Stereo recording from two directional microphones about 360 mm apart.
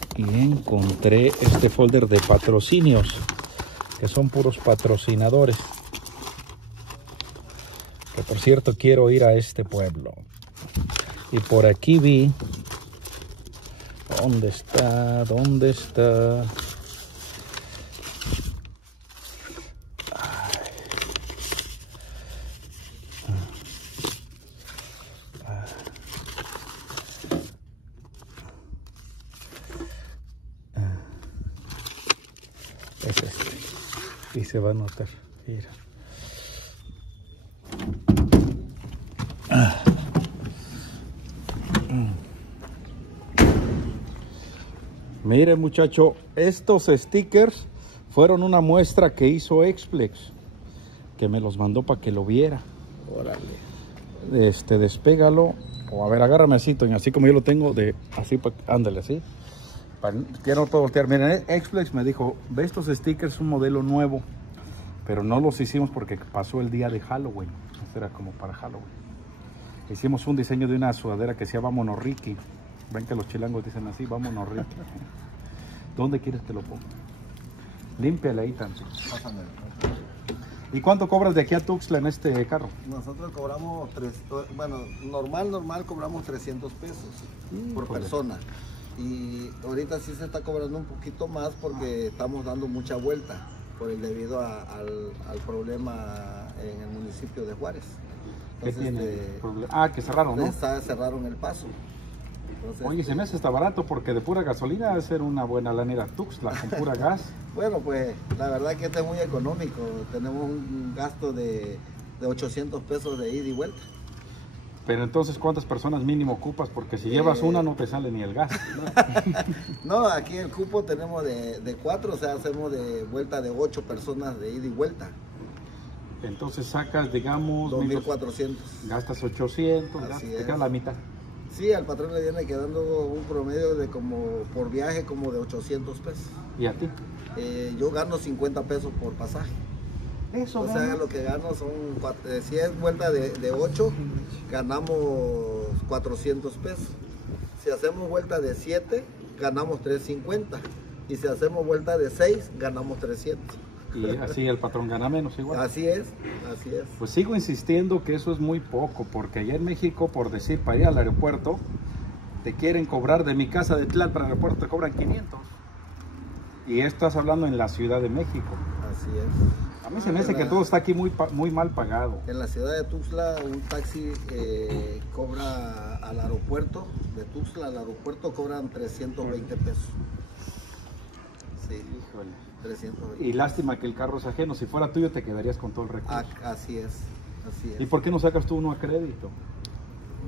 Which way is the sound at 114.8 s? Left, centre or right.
Centre.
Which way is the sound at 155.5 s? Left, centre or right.
Centre.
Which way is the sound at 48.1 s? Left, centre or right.
Centre.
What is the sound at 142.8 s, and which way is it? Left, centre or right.
A man's voice, centre.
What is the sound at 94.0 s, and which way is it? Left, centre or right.
Speech, centre.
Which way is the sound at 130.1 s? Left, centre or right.
Centre.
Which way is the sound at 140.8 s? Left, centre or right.
Centre.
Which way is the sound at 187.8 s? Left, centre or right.
Centre.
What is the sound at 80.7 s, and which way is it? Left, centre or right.
Speech, centre.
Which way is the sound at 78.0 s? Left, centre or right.
Centre.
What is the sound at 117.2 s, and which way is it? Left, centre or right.
A man's voice, centre.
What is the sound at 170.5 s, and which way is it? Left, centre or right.
Speech, centre.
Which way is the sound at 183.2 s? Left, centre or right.
Centre.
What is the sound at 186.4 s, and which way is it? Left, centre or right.
Speech, centre.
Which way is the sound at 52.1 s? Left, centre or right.
Right.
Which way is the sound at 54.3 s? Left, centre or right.
Centre.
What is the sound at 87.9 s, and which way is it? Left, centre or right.
Speech, centre.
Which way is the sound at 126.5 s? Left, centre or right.
Centre.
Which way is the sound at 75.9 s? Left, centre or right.
Centre.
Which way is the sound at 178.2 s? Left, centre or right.
Centre.